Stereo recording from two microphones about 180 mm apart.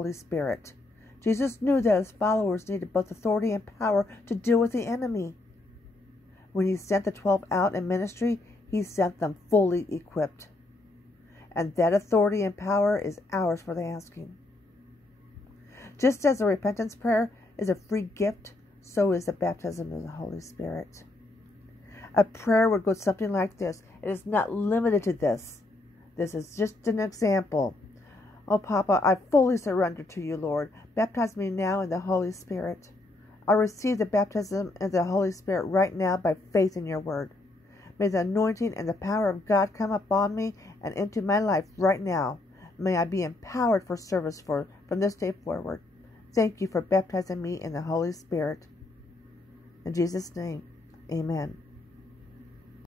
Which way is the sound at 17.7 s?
15° left (ahead or behind).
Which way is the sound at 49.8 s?
20° left (ahead or behind).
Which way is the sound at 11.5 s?
15° left (ahead or behind).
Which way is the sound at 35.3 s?
15° left (ahead or behind).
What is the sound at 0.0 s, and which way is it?
Speech, 15° left (ahead or behind).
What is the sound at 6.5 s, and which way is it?
Speech, 15° left (ahead or behind).